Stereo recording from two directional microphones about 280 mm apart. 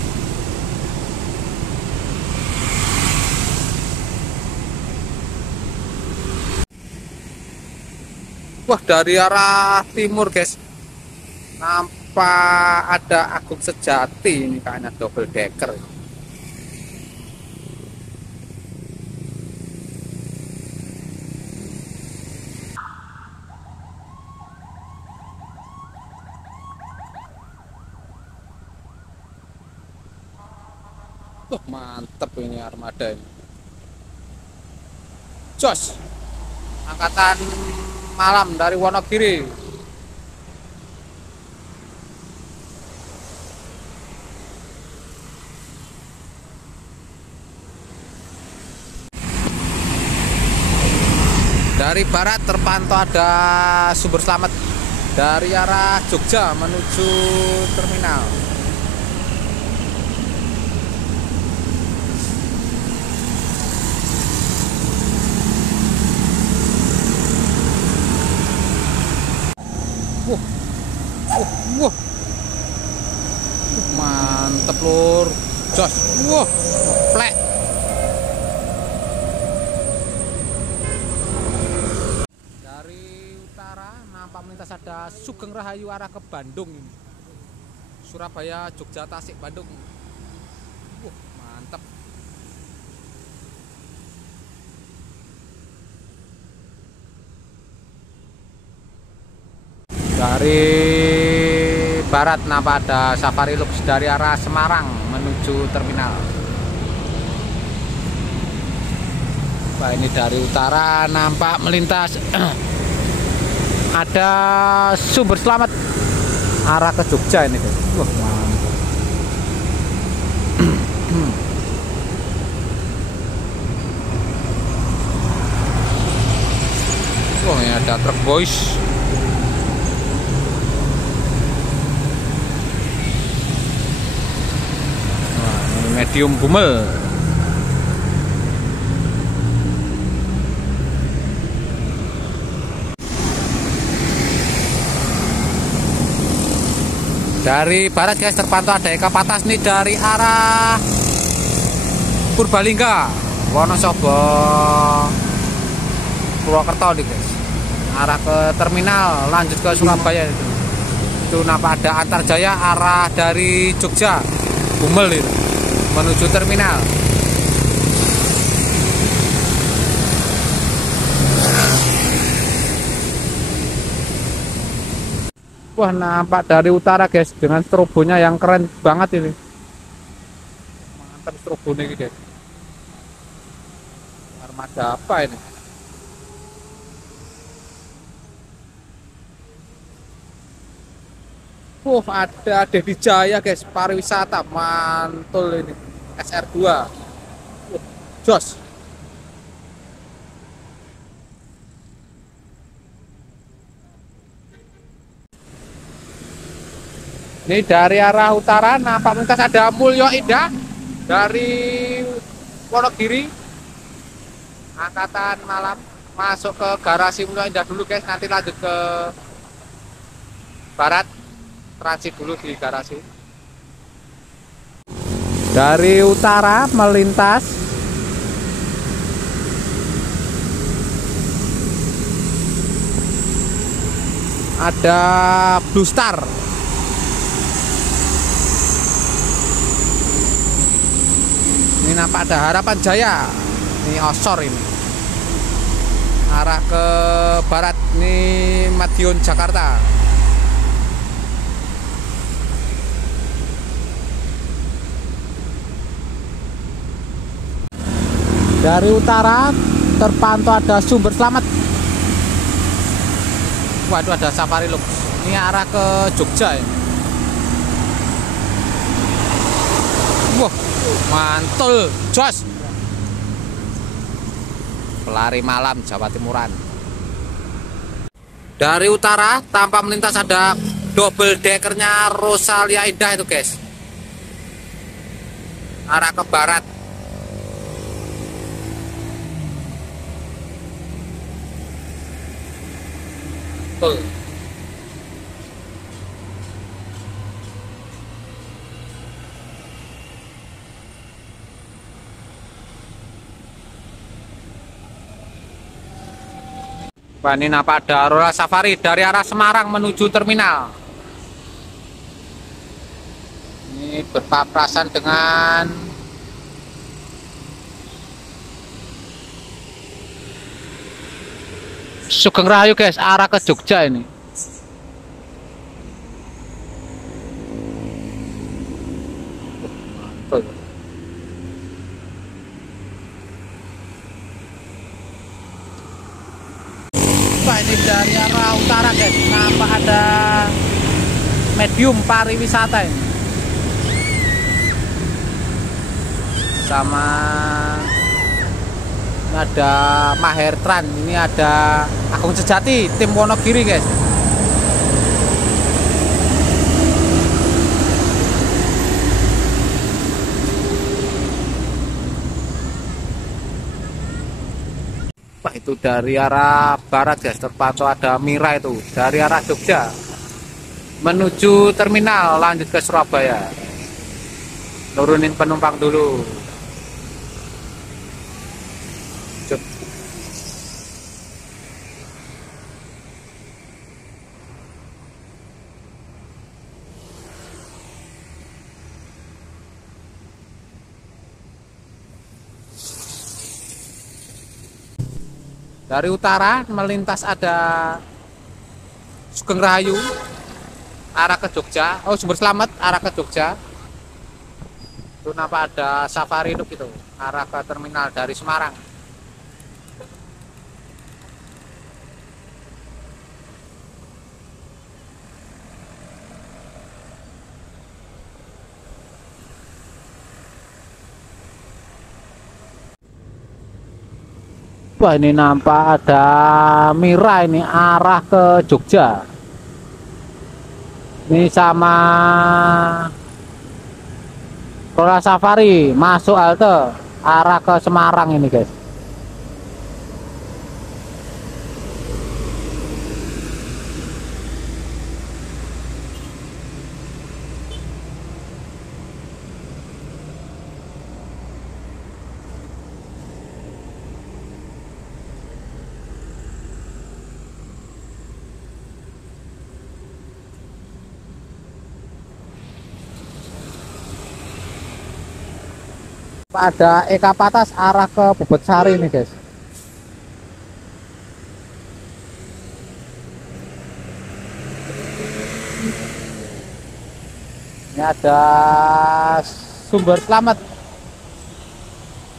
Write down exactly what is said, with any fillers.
Wah, dari arah timur guys, nampak ada Agung Sejati. Ini kayaknya double decker. Wah, mantep ini armada ini. Jos, angkatan malam dari Wonogiri. Dari barat terpantau ada sumber selamat dari arah Jogja menuju terminal. Wuh, wuh, wuh, mantep lur, jos, wuh, plek. Dari utara nampak melintas ada Sugeng Rahayu arah ke Bandung ini, Surabaya, Jogja, Tasik, Bandung. Wuh, mantep. Dari barat nampak ada Safari Lux dari arah Semarang menuju terminal. Wah, ini dari utara nampak melintas ada sumber selamat arah ke Jogja ini. Wah, mantap. Wah, ini ada truk boys. Medium Bumel. Dari barat guys terpantau ada Eka Patas nih dari arah Purbalingga, Wonosobo, Purwokerto nih guys, arah ke terminal lanjut ke Surabaya itu. Itu nampak ada Antarjaya arah dari Jogja, Bumel itu menuju terminal. Wah, nampak dari utara guys dengan strobonya yang keren banget ini. Mantap strobonya ini guys. Armada apa ini? Wah, ada Dedi Jaya guys, pariwisata mantul ini, S R dua. Uh, jos. Ini dari arah utara nampak melintas ada Mulyo Indah dari Wonogiri, angkatan malam, masuk ke garasi Mulyo Indah dulu guys, nanti lanjut ke barat. Transit dulu di garasi. Dari utara melintas ada Blue Star. Ini nampak ada Harapan Jaya. Ini Osor ini. Arah ke barat ini Madiun Jakarta. Dari utara terpantau ada Sumber Slamet. Waduh, ada Safari Lux. Ini arah ke Jogja ya. Wah, mantul, jos. Pelari malam Jawa Timuran. Dari utara tanpa melintas ada double deckernya Rosalia Indah itu guys. Arah ke barat. Tuh. Wah, ini nampak ada Royal Safari dari arah Semarang menuju terminal. Ini berpapasan dengan Sugeng Rahayu guys, arah ke Jogja ini. Wah, ini dari arah utara guys, nampak ada medium pariwisata ini. Sama ini ada Mahertran, ini ada Agung Sejati tim Wonogiri guys. Wah, itu dari arah barat guys, terpantau ada Mira itu dari arah Jogja menuju terminal lanjut ke Surabaya. Nurunin penumpang dulu. Dari utara melintas ada Sugeng Rahayu arah ke Jogja, oh Sumber Slamet arah ke Jogja. Itu nampak ada Safari Lux itu arah ke terminal dari Semarang. Wah, ini nampak ada Mira ini arah ke Jogja. Ini sama Royal Safari masuk halte arah ke Semarang ini guys. Ada Eka Patas arah ke Bobotsari ini guys. Ini ada Sumber Slamet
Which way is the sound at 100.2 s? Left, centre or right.
Centre.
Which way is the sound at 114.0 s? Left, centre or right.
Centre.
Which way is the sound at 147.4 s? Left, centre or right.
Centre.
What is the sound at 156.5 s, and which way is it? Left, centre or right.
Speech, centre.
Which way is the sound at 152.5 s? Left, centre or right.
Centre.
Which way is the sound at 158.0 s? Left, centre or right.
Centre.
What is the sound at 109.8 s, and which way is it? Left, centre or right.
Speech, centre.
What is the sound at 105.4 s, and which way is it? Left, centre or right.
Speech, centre.